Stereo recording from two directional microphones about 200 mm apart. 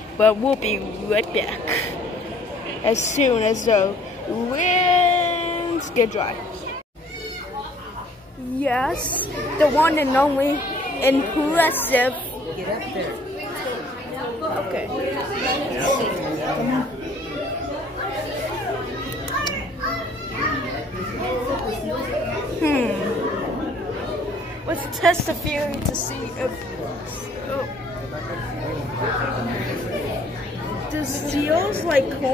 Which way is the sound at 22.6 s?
10° left (ahead or behind).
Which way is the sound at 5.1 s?
35° left (ahead or behind).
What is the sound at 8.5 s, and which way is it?
Speech, 5° left (ahead or behind).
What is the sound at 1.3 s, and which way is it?
Speech, 90° left.